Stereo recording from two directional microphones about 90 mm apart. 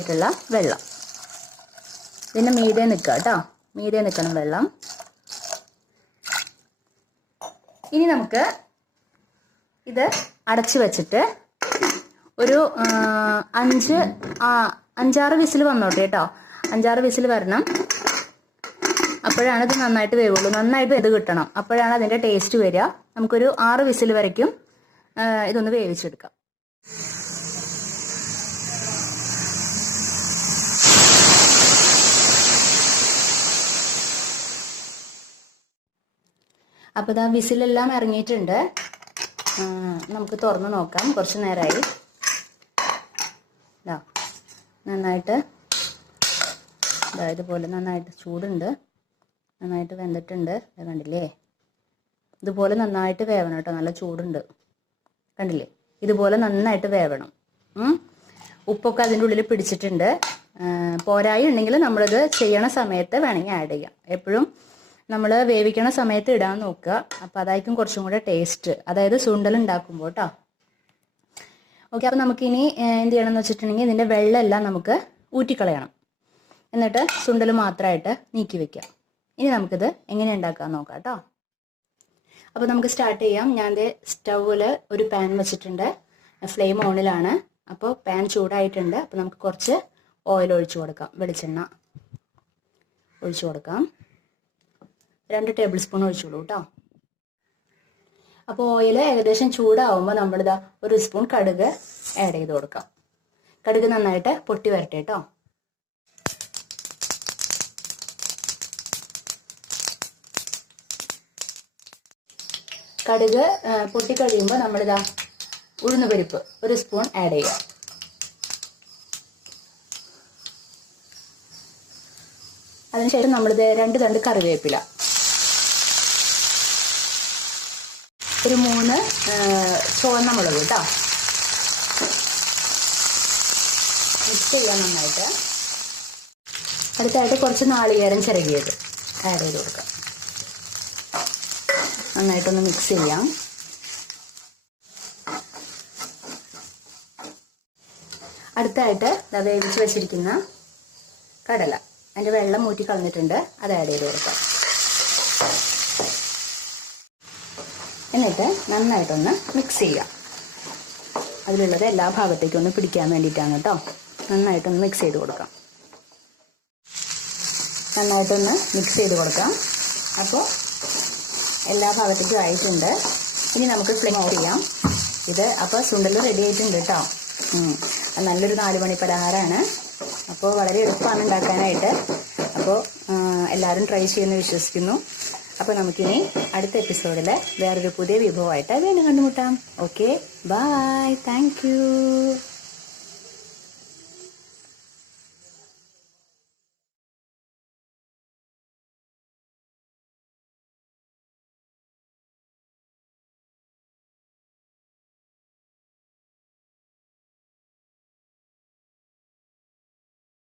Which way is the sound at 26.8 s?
25° right (ahead or behind).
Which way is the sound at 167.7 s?
35° left (ahead or behind).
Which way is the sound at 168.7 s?
35° left (ahead or behind).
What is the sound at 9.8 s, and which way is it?
Speech, 35° left (ahead or behind).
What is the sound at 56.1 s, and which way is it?
Chopping, 30° left (ahead or behind).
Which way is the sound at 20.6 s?
25° left (ahead or behind).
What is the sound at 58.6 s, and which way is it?
Speech, 35° left (ahead or behind).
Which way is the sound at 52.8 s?
40° left (ahead or behind).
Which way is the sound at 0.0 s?
Centre (ahead or behind).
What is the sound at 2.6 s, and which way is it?
A woman's voice, 35° left (ahead or behind).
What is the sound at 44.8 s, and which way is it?
Speech, 35° left (ahead or behind).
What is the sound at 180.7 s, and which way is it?
Speech, 35° left (ahead or behind).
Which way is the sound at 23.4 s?
30° left (ahead or behind).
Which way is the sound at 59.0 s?
25° left (ahead or behind).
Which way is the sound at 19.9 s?
5° left (ahead or behind).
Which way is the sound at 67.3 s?
30° left (ahead or behind).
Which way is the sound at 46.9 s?
30° left (ahead or behind).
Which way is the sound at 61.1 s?
40° left (ahead or behind).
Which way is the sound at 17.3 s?
Centre (ahead or behind).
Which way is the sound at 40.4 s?
30° left (ahead or behind).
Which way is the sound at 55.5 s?
45° left (ahead or behind).